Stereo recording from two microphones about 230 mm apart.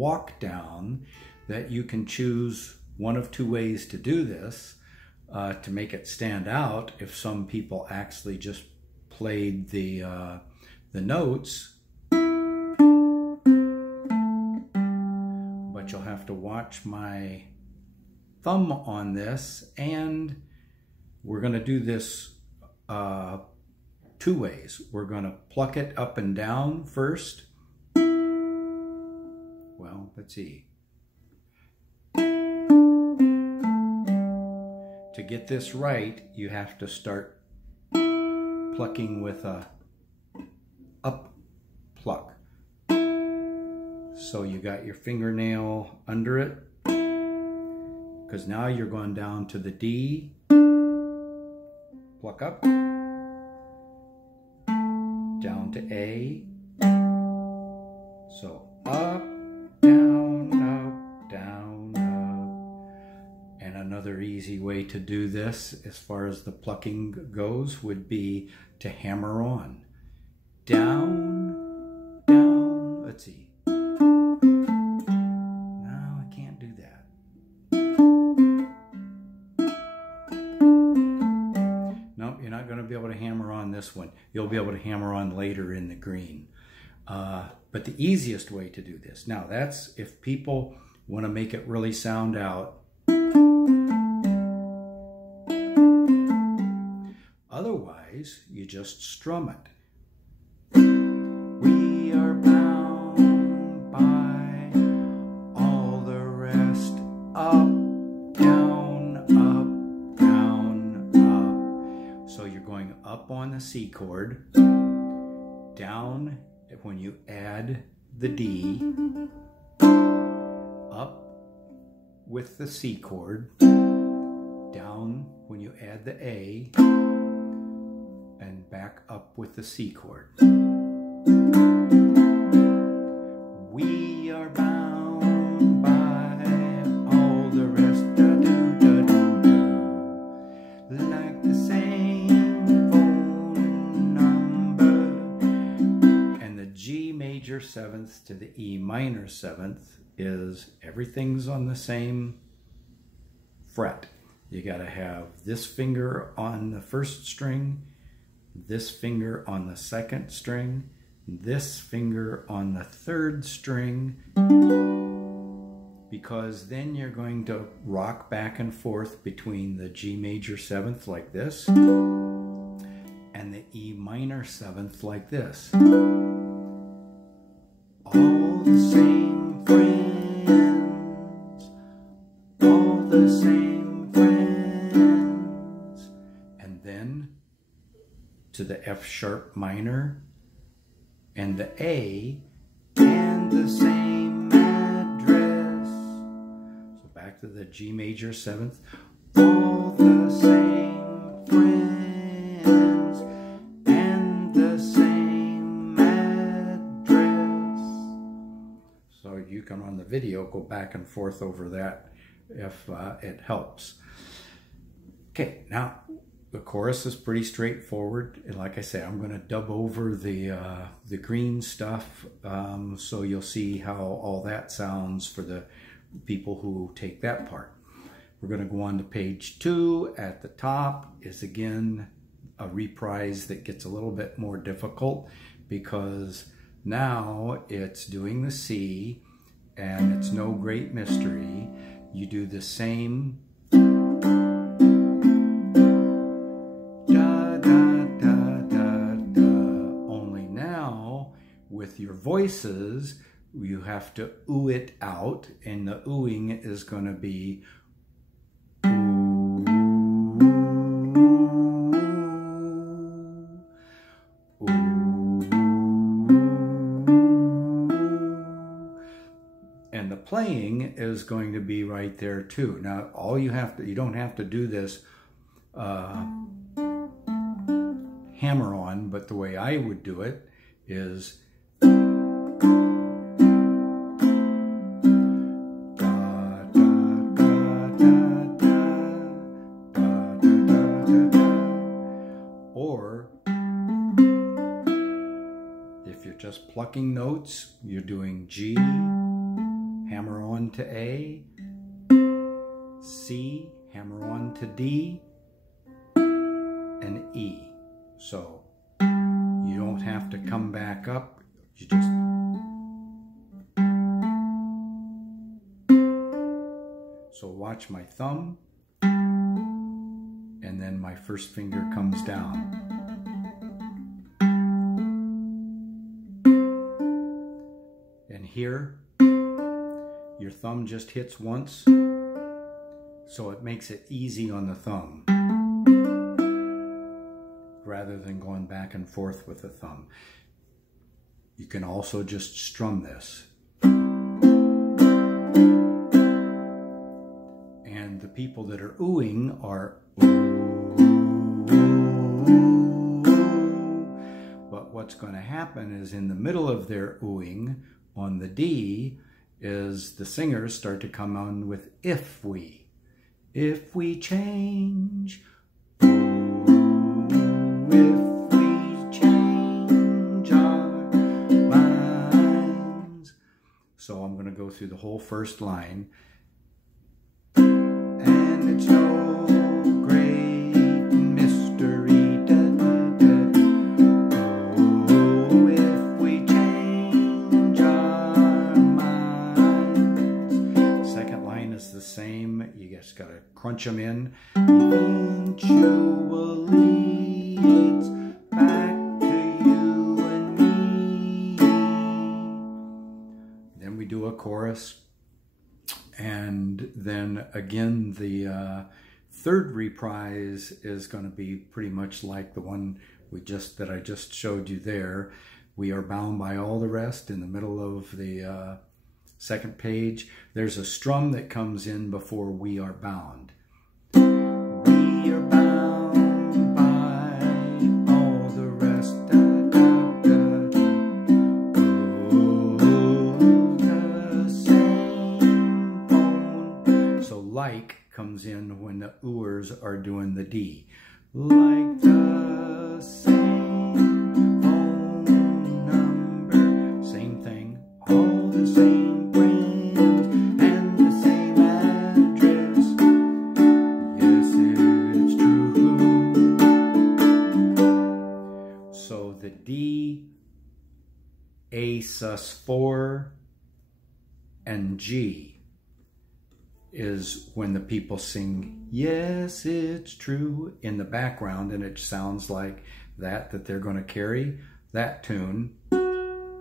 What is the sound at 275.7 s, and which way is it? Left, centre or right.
Gasp, centre.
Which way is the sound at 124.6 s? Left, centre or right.
Centre.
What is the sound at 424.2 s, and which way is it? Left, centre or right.
Music, centre.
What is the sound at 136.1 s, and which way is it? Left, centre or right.
Music, centre.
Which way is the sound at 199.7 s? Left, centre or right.
Centre.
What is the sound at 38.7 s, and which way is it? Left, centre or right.
Speech, centre.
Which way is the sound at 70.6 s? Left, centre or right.
Centre.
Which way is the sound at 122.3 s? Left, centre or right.
Centre.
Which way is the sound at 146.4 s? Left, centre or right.
Centre.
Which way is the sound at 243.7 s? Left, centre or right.
Centre.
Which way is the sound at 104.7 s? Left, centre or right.
Centre.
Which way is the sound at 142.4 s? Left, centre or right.
Centre.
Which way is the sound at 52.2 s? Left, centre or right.
Centre.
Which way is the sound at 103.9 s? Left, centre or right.
Centre.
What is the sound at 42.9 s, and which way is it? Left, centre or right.
Music, centre.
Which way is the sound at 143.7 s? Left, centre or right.
Centre.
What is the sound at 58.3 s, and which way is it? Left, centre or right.
Speech, centre.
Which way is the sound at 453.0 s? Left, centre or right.
Centre.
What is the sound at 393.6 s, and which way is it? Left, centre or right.
Speech, centre.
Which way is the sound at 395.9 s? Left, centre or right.
Centre.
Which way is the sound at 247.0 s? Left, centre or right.
Centre.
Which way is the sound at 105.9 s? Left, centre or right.
Centre.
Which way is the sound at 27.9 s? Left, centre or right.
Centre.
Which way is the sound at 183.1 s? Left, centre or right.
Centre.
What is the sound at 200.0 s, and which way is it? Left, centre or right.
Music, centre.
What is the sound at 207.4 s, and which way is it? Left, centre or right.
Music, centre.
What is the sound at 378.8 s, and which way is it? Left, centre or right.
Music, centre.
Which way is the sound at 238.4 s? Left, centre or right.
Centre.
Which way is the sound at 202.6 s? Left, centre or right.
Centre.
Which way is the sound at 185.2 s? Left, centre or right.
Centre.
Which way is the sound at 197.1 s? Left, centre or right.
Centre.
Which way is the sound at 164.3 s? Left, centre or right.
Centre.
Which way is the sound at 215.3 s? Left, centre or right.
Centre.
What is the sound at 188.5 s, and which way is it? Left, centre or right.
Speech, centre.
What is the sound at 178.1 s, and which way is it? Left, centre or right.
Music, centre.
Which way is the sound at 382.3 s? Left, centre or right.
Centre.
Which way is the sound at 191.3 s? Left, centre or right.
Centre.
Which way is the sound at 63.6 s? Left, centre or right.
Centre.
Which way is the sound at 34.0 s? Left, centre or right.
Centre.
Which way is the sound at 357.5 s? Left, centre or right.
Centre.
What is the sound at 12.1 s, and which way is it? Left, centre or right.
Music, centre.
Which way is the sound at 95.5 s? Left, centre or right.
Centre.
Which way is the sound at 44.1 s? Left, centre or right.
Centre.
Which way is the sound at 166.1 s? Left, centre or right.
Centre.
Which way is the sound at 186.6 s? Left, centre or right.
Centre.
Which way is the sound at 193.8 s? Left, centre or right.
Centre.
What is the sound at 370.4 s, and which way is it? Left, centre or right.
Music, centre.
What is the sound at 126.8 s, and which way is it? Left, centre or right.
Music, centre.